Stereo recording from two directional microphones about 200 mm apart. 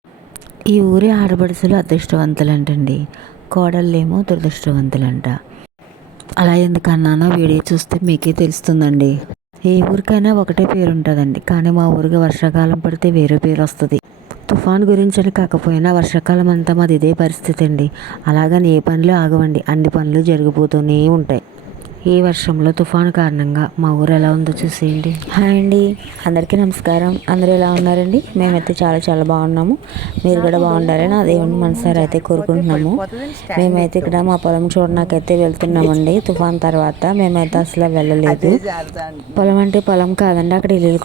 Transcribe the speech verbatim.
ఈ ఊరి ఆడపడుచులు అదృష్టవంతులంటండి, కోడళ్ళేమో దురదృష్టవంతులంట. అలా ఎందుకన్నానో వీడియో చూస్తే మీకే తెలుస్తుందండి. ఏ ఊరికైనా ఒకటే పేరు ఉంటుందండి, కానీ మా ఊరికి వర్షాకాలం పడితే వేరే పేరు వస్తుంది. తుఫాన్ గురించి అని కాకపోయినా వర్షాకాలం అంతా మాది ఇదే పరిస్థితి అండి. అలాగని ఏ పనులు ఆగవండి, అన్ని పనులు జరిగిపోతూనే ఉంటాయి. ఈ వర్షంలో తుఫాను కారణంగా మా ఊరు ఎలా ఉందో చూసేయండి. హాయ్ అండి, అందరికీ నమస్కారం. అందరూ ఎలా ఉన్నారండి? మేమైతే చాలా చాలా బాగున్నాము. మీరు కూడా బాగుండాలని ఆ దేవుని మనసారి అయితే కోరుకుంటున్నాము. మేమైతే ఇక్కడ మా పొలం చూడడానికైతే వెళ్తున్నామండి. తుఫాన్ తర్వాత మేమైతే అసలు వెళ్ళలేదు. పొలం అంటే పొలం కాదండి, అక్కడ ఇల్లు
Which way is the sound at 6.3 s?
65° right (ahead or behind).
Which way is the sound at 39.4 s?
55° right (ahead or behind).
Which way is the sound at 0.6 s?
60° right (ahead or behind).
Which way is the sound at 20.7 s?
55° right (ahead or behind).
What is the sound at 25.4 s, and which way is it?
Speech, 60° right (ahead or behind).